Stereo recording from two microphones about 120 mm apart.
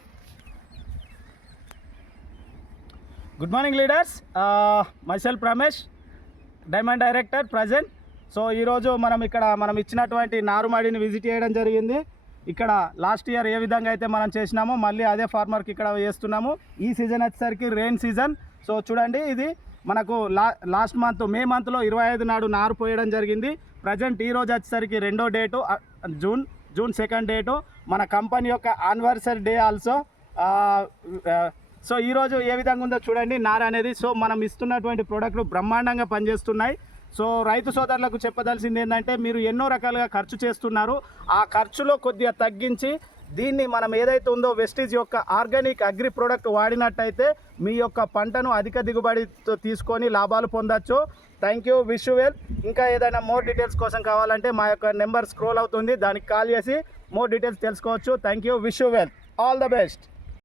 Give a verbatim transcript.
Good morning leaders, uh, myself Ramesh, Diamond Director present. So ఈరోజు మనం ఇక్కడ మనం ఇచ్చినటువంటి నారుమడిని విజిట్ చేయడం జరిగింది. ఇక్కడ లాస్ట్ ఇయర్ ఏ విధంగా అయితే మనం చేసినామో మళ్ళీ అదే ఫార్మర్కి ఇక్కడ వేస్తున్నాము. ఈ సీజన్ వచ్చేసరికి రెయిన్ సీజన్. సో చూడండి, ఇది మనకు లా లాస్ట్ మంత్ మే మంత్లో ఇరవై ఐదు నాడు నారు పోయడం జరిగింది. ప్రజెంట్ ఈరోజు వచ్చేసరికి రెండో date June June second date, మన కంపెనీ యొక్క యానివర్సరీ డే ఆల్సో. సో ఈరోజు ఏ విధంగా ఉందో చూడండి నార అనేది. సో మనం ఇస్తున్నటువంటి ప్రోడక్ట్లు బ్రహ్మాండంగా పనిచేస్తున్నాయి. సో రైతు సోదరులకు చెప్పదలసింది ఏంటంటే, మీరు ఎన్నో రకాలుగా ఖర్చు చేస్తున్నారు, ఆ ఖర్చులో కొద్దిగా తగ్గించి దీన్ని మనం ఏదైతే ఉందో వెస్టీజ్ యొక్క ఆర్గానిక్ అగ్రి ప్రోడక్ట్ వాడినట్టయితే మీ యొక్క పంటను అధిక దిగుబడితో తీసుకొని లాభాలు పొందొచ్చు. Thank you, wish you well. ఇంకా ఏదైనా మోర్ డీటెయిల్స్ కోసం కావాలంటే మా యొక్క నెంబర్ స్క్రోల్ అవుతుంది, దానికి కాల్ చేసి మోర్ డీటెయిల్స్ తెలుసుకోవచ్చు. Thank you, wish you well, all the best.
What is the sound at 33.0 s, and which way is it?
Speech, 5° right (ahead or behind).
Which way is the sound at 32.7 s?
20° left (ahead or behind).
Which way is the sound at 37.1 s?
40° left (ahead or behind).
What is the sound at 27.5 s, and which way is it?
Speech, 25° left (ahead or behind).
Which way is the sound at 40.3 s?
35° left (ahead or behind).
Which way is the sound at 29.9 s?
25° left (ahead or behind).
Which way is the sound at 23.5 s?
5° left (ahead or behind).